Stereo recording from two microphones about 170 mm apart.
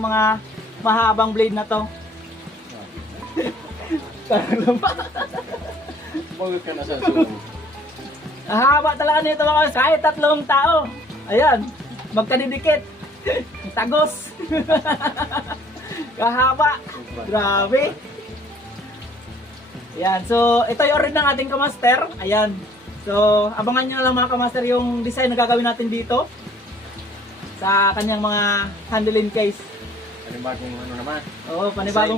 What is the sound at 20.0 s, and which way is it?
A man's voice, 15° left (ahead or behind).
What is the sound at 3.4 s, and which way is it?
Music, 15° left (ahead or behind).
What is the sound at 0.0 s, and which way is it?
A woman's voice, 15° left (ahead or behind).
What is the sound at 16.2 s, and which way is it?
A man's voice, 15° left (ahead or behind).